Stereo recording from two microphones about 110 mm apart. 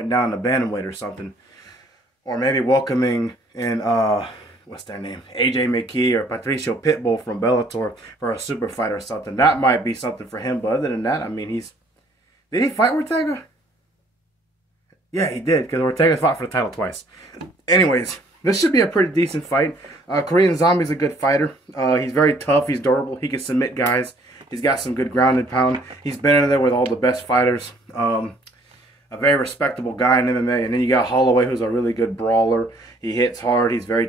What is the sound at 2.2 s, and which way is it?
Speech, 40° left (ahead or behind).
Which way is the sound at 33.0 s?
35° left (ahead or behind).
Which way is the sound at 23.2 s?
35° left (ahead or behind).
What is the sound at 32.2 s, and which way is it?
Speech, 20° left (ahead or behind).